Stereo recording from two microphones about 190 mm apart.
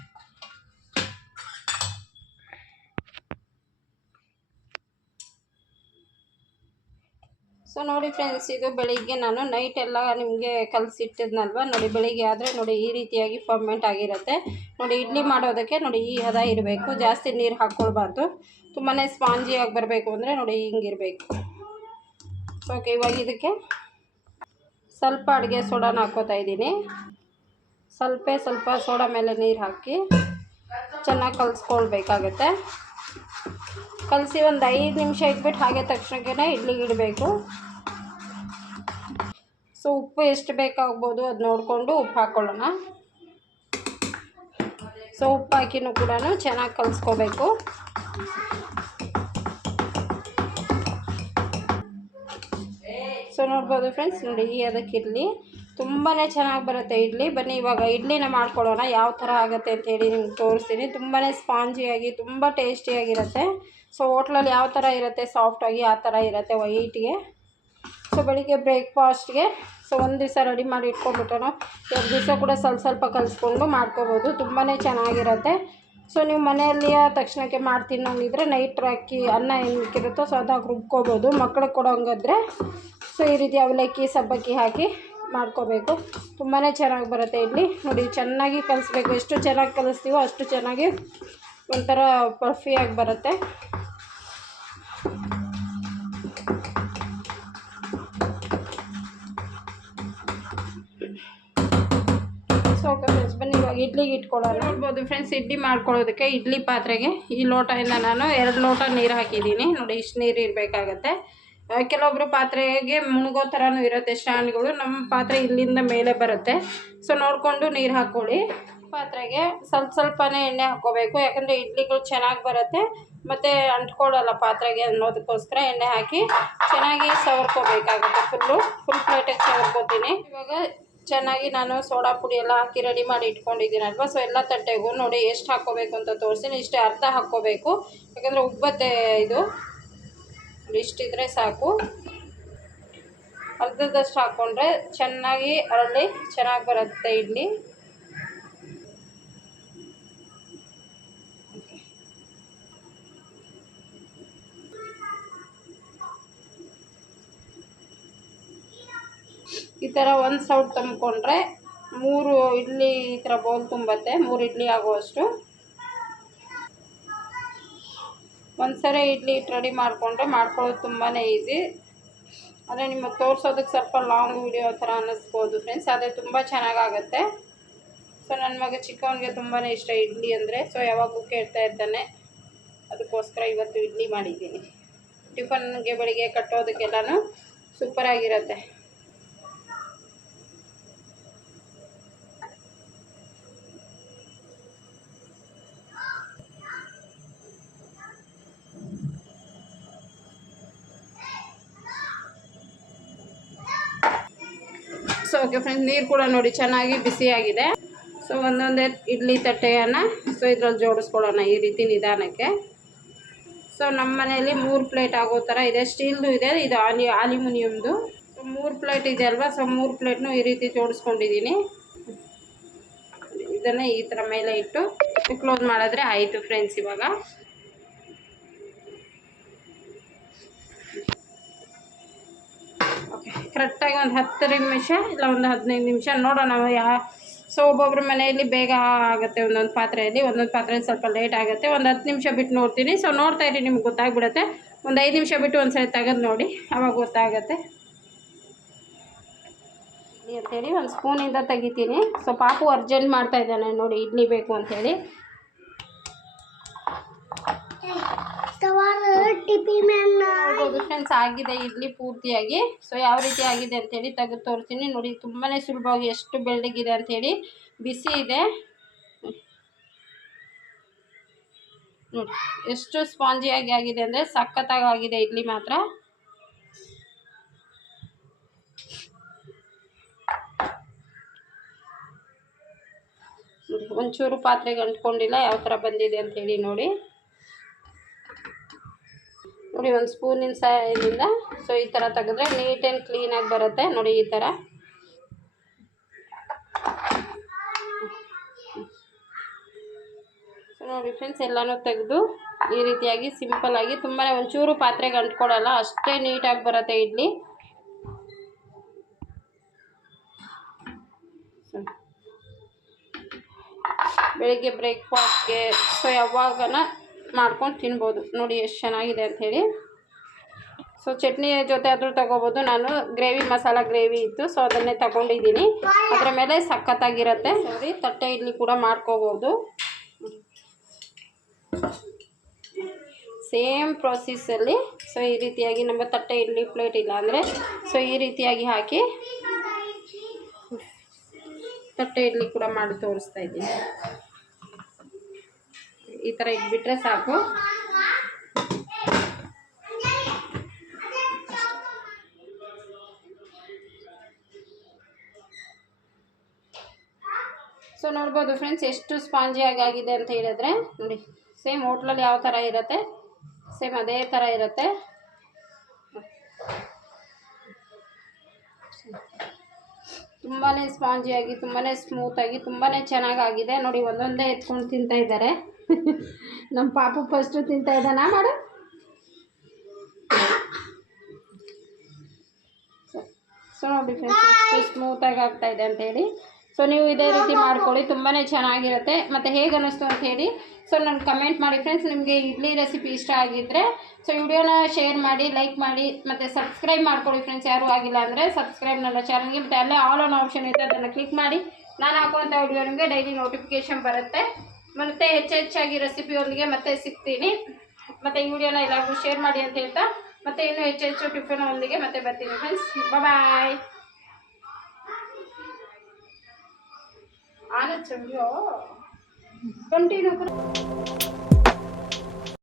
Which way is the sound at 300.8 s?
5° right (ahead or behind).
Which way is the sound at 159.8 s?
5° right (ahead or behind).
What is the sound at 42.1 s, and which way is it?
A woman's voice, 15° left (ahead or behind).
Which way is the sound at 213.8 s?
10° right (ahead or behind).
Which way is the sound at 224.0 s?
5° right (ahead or behind).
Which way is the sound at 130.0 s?
5° right (ahead or behind).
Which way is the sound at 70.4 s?
10° right (ahead or behind).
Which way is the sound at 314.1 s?
5° right (ahead or behind).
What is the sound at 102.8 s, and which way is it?
Music, 5° right (ahead or behind).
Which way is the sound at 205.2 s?
5° right (ahead or behind).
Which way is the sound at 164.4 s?
5° right (ahead or behind).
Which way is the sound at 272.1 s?
Centre (ahead or behind).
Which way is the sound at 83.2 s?
15° right (ahead or behind).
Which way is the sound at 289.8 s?
Centre (ahead or behind).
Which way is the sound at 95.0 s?
15° right (ahead or behind).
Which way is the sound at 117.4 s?
5° right (ahead or behind).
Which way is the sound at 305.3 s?
5° right (ahead or behind).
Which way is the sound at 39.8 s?
10° right (ahead or behind).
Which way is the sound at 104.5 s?
Centre (ahead or behind).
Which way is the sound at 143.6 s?
5° right (ahead or behind).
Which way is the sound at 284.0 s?
Centre (ahead or behind).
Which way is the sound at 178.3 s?
5° right (ahead or behind).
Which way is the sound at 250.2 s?
10° right (ahead or behind).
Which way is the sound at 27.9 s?
10° right (ahead or behind).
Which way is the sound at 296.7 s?
5° right (ahead or behind).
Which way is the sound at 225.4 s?
15° left (ahead or behind).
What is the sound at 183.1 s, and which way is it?
A woman's voice, 5° right (ahead or behind).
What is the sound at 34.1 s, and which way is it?
A woman's voice, 10° right (ahead or behind).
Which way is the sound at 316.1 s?
Centre (ahead or behind).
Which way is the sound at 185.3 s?
5° right (ahead or behind).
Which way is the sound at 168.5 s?
5° right (ahead or behind).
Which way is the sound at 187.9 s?
5° right (ahead or behind).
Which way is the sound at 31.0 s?
10° right (ahead or behind).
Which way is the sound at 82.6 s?
Centre (ahead or behind).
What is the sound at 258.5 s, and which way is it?
Child singing, 65° left (ahead or behind).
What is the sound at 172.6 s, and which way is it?
A woman's voice, 5° right (ahead or behind).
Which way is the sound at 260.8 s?
5° right (ahead or behind).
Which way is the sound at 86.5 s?
15° right (ahead or behind).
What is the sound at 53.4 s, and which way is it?
A woman's voice, 10° right (ahead or behind).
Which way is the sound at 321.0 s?
10° right (ahead or behind).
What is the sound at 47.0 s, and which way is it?
Speech, 5° right (ahead or behind).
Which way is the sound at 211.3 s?
5° right (ahead or behind).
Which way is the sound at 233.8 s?
5° right (ahead or behind).